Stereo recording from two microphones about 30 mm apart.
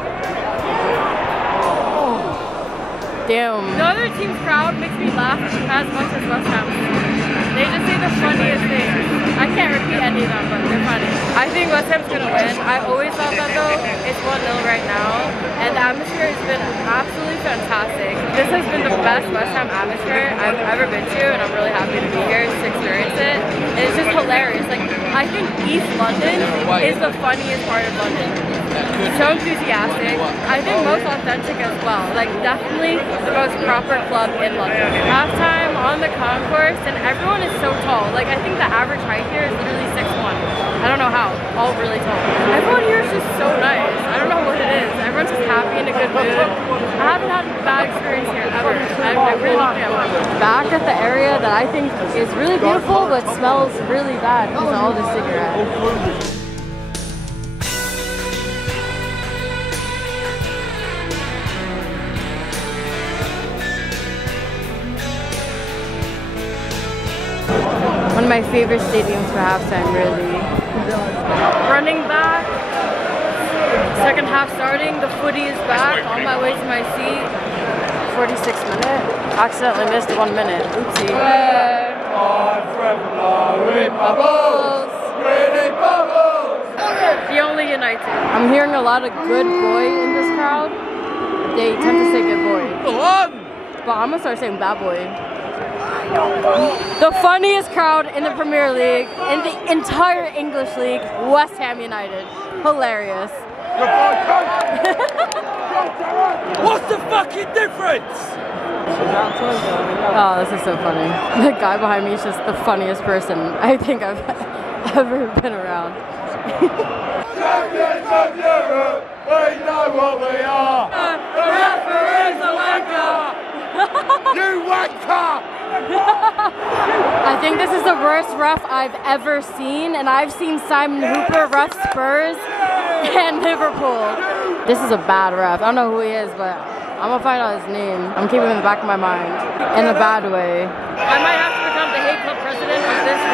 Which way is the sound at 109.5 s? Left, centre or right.
Centre.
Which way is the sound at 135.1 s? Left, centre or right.
Centre.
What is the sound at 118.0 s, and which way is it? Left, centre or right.
Crowd, centre.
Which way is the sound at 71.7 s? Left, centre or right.
Centre.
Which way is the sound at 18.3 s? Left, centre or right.
Centre.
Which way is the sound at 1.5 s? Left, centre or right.
Centre.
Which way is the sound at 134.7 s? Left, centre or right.
Left.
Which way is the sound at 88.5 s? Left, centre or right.
Centre.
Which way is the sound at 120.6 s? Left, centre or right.
Centre.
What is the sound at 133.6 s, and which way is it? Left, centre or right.
Speech, right.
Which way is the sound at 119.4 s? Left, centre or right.
Centre.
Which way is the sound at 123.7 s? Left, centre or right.
Centre.